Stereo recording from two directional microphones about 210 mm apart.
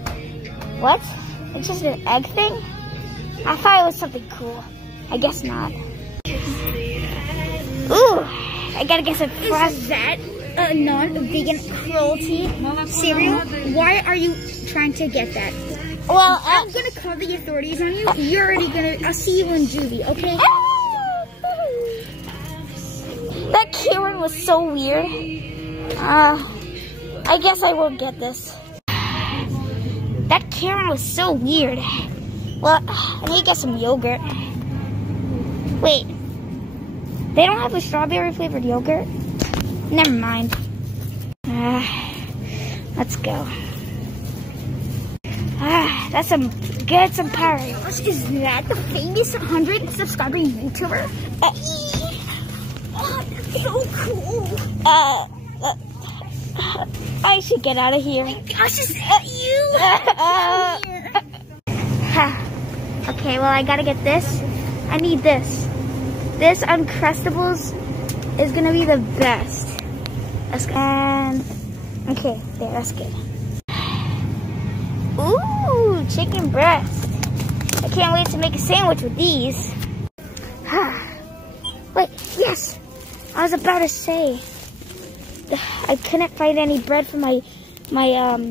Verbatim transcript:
What? It's just an egg thing? I thought it was something cool. I guess not. Ooh, I gotta get some fresh. Is that a non-vegan cruelty cereal? Why are you trying to get that? Well, I'm uh, gonna call the authorities on you. You're already gonna. I'll see you in juvie, okay? That Karen was so weird. Uh, I guess I won't get this. That Karen was so weird. Well, I need to get some yogurt. Wait, they don't have a strawberry flavored yogurt? Never mind. Uh, let's go. Ah, that's some get some power. Is that the famous one hundred subscriber YouTuber? Uh, oh, that's so cool. Uh, uh, I should get out of here. Oh my gosh, is that you? Uh, uh, okay, well, I gotta get this. I need this. This Uncrustables is gonna be the best. Let's go. And okay, there, that's good. Ooh, chicken breast. I can't wait to make a sandwich with these. Wait, yes. I was about to say, I couldn't find any bread for my, my, um,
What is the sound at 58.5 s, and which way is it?
A woman's voice, 45° left (ahead or behind).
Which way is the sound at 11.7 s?
25° left (ahead or behind).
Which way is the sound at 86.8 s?
20° left (ahead or behind).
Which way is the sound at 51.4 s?
35° left (ahead or behind).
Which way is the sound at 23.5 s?
20° left (ahead or behind).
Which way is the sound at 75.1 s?
10° left (ahead or behind).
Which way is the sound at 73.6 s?
5° left (ahead or behind).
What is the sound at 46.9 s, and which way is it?
Speech, 10° left (ahead or behind).